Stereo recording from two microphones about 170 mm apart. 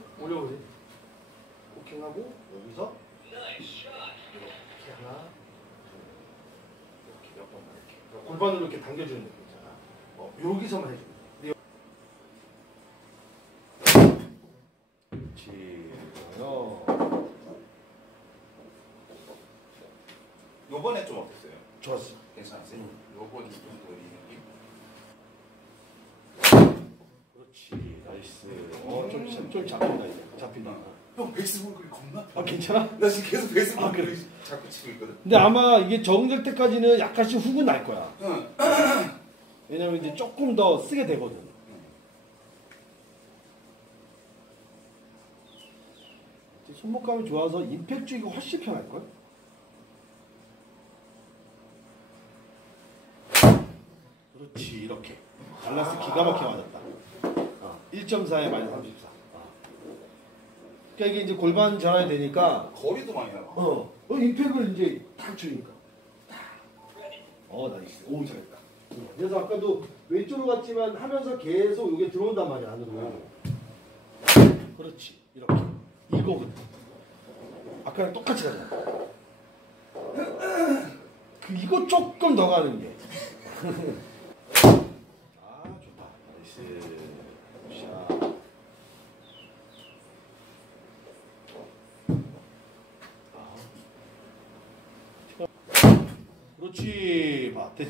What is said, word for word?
올려보세요. 코킹하고 여기서 이렇게 하나, 이렇게 몇 번만 이렇게 골반으로 이렇게 당겨주는 느낌이잖아. 어, 여기서만 해줘. 요번에 좀 어땠어요? 좋았어. 괜찮았어요? 응. 요번 이 느낌. 그렇지. 나이스. 어, 좀, 좀, 좀 잡힌다 이제. 잡힌다. 형 베이스볼 그리 겁나 아 괜찮아? 나 지금 계속 베이스볼 아, 그래. 자꾸 치고 있거든. 근데 아마 이게 적응될 때까지는 약간씩 훅은 날 거야. 응. 왜냐면 이제 조금 더 쓰게 되거든. 응. 손목감이 좋아서 임팩트 주기가 훨씬 편할걸? 그렇지. 이렇게 밸런스 기가 막히게 맞았다. 어, 일 점 사에 마이너스 삼십사. 어. 그러니까 이게 이제 골반 전환이 되니까 거리도 많이 나가. 어, 어 임팩을 이제 딱 주니까. 어 나이스. 오 잘했다. 어, 그래서 아까도 왼쪽으로 갔지만 하면서 계속 이게 들어온단 말이야 안으로. 어. 그렇지. 이렇게 이거거든. 아까랑 똑같이 가잖아. 그 이거 조금 더 가는 게. 아 좋다. 나이스. 샷. 아. 그렇지. 봐. 됐지.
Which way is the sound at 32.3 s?
50° right (ahead or behind).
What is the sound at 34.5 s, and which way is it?
Speech, 20° left (ahead or behind).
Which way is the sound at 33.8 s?
50° right (ahead or behind).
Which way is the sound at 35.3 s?
40° right (ahead or behind).